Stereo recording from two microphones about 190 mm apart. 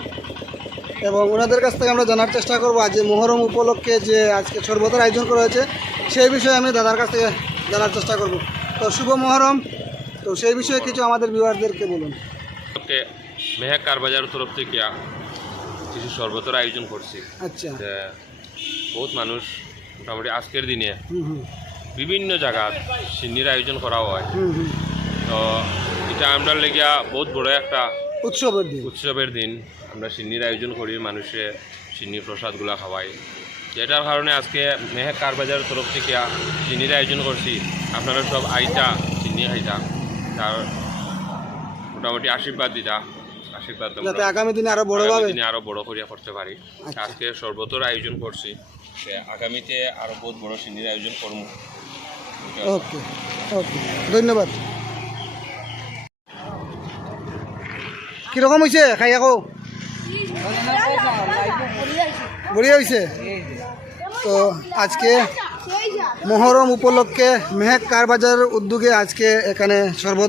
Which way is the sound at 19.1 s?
10° right (ahead or behind).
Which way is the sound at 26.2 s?
5° right (ahead or behind).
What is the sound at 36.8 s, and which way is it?
Speech, 5° right (ahead or behind).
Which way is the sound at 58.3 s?
Centre (ahead or behind).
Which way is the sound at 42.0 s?
10° right (ahead or behind).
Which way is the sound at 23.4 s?
10° right (ahead or behind).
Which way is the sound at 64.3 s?
Centre (ahead or behind).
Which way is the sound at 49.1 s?
50° right (ahead or behind).